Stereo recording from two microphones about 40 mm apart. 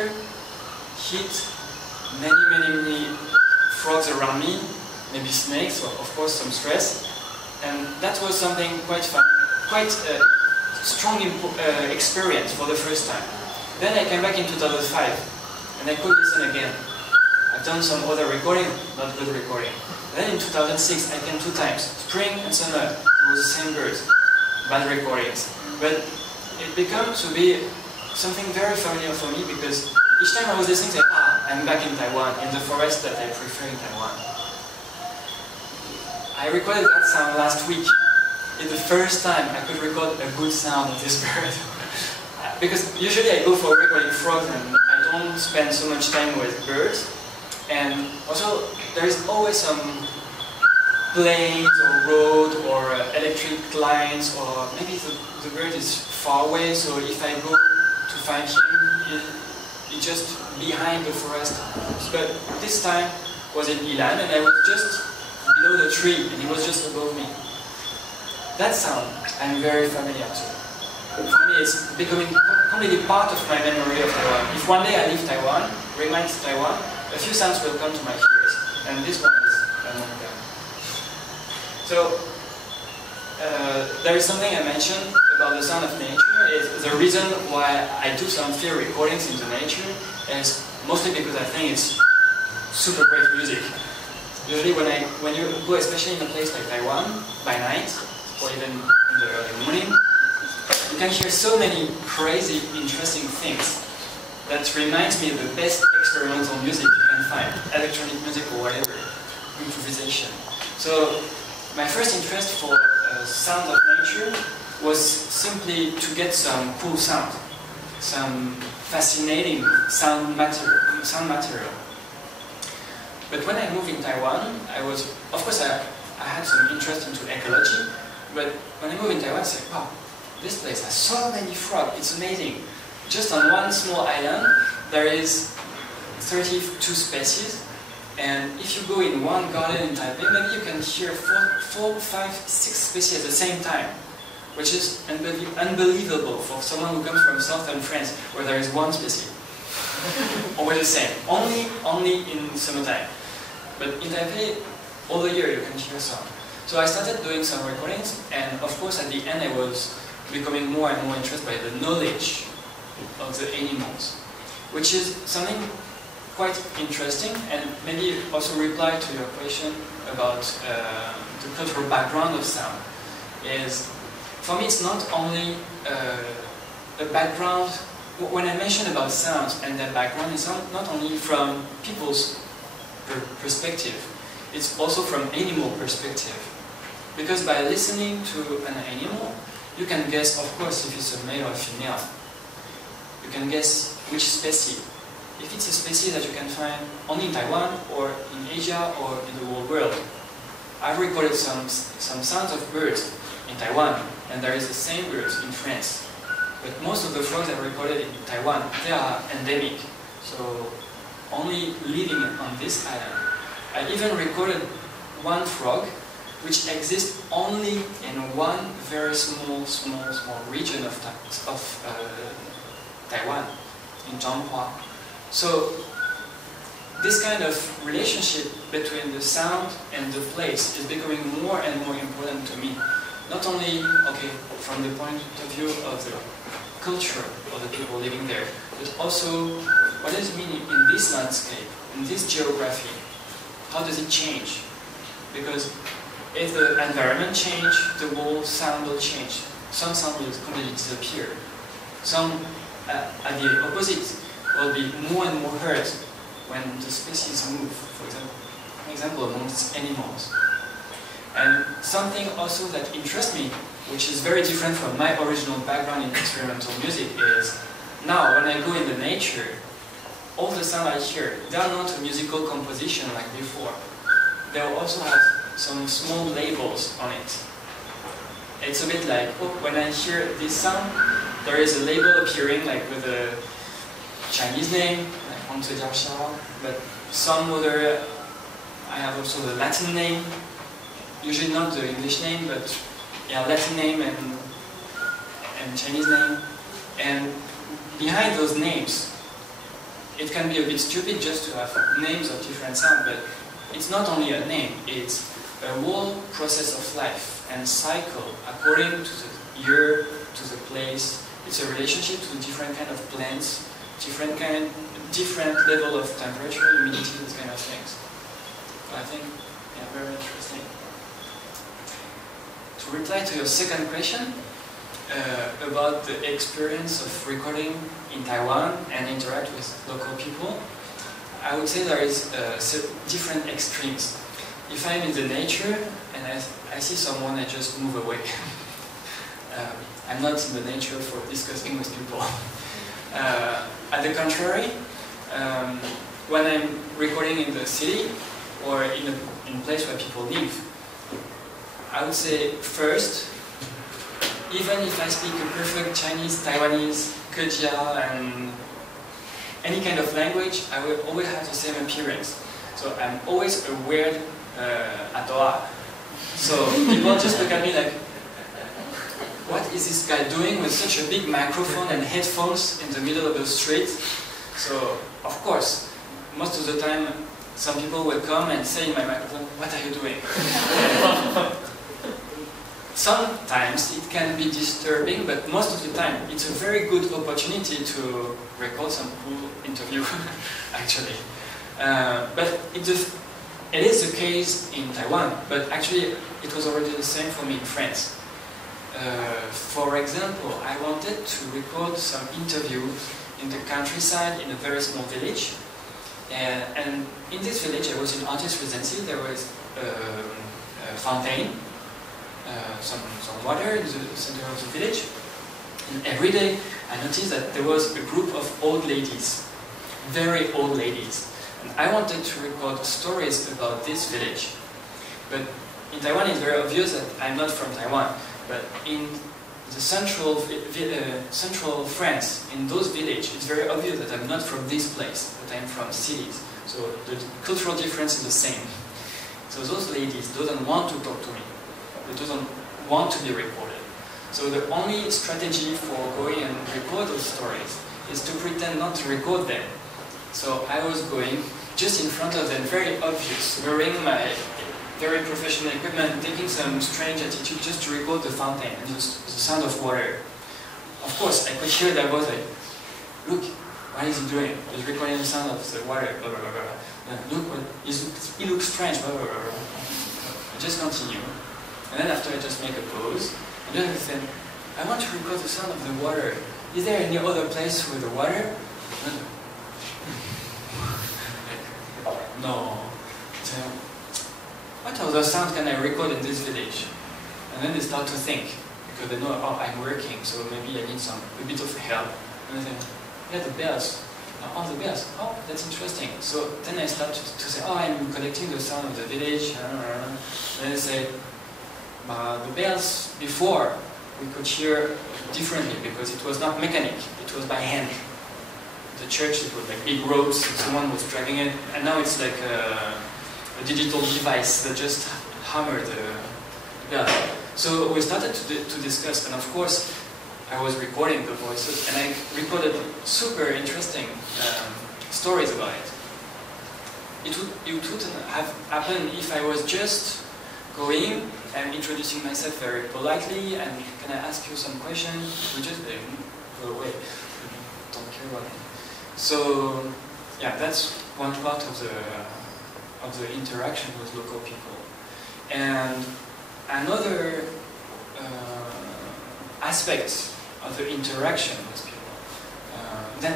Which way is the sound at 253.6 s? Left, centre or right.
Centre.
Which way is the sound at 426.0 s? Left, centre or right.
Centre.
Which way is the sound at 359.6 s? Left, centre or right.
Centre.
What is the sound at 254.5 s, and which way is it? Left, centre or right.
A man's voice, centre.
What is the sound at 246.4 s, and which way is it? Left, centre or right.
Speech, centre.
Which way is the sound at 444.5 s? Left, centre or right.
Centre.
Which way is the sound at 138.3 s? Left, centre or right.
Centre.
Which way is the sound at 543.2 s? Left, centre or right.
Centre.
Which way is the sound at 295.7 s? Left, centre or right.
Centre.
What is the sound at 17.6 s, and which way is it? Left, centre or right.
A man's voice, centre.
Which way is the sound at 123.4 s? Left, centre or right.
Centre.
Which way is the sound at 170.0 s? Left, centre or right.
Centre.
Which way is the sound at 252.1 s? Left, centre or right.
Centre.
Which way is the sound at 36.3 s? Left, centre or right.
Centre.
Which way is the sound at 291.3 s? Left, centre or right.
Centre.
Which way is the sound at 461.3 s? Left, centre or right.
Centre.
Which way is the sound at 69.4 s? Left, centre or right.
Centre.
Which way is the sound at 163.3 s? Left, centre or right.
Centre.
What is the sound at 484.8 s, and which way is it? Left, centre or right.
Speech, centre.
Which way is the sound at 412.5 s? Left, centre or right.
Centre.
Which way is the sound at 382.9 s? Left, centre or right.
Centre.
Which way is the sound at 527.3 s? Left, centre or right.
Centre.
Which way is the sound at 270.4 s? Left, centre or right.
Centre.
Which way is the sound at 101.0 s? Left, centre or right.
Centre.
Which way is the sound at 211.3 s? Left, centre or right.
Centre.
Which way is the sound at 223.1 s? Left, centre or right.
Centre.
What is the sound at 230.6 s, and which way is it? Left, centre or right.
Speech, centre.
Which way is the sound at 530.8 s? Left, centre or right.
Centre.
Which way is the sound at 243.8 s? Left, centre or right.
Centre.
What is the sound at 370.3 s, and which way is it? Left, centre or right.
A man's voice, centre.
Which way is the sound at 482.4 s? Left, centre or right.
Centre.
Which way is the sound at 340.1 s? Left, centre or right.
Centre.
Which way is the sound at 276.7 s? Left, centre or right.
Centre.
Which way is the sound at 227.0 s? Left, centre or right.
Centre.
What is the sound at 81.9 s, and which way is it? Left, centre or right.
Speech, centre.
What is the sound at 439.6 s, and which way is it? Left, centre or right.
A man's voice, centre.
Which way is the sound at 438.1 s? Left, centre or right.
Centre.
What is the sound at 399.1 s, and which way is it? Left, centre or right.
A man's voice, centre.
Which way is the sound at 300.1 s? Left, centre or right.
Centre.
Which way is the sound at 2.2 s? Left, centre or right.
Centre.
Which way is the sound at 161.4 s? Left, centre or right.
Centre.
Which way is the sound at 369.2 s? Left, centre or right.
Centre.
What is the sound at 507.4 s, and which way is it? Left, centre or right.
A man's voice, centre.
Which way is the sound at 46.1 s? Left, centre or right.
Centre.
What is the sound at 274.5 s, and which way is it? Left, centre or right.
A man's voice, centre.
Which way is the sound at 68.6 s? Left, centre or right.
Centre.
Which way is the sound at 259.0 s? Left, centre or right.
Centre.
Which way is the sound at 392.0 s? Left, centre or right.
Centre.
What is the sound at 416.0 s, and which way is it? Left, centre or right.
A man's voice, centre.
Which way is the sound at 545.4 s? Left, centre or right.
Centre.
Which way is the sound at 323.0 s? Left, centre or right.
Centre.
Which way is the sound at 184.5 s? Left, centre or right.
Centre.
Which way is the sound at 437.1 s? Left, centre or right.
Centre.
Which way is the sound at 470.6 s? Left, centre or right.
Centre.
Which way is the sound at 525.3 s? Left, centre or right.
Centre.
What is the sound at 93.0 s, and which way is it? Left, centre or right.
Speech, centre.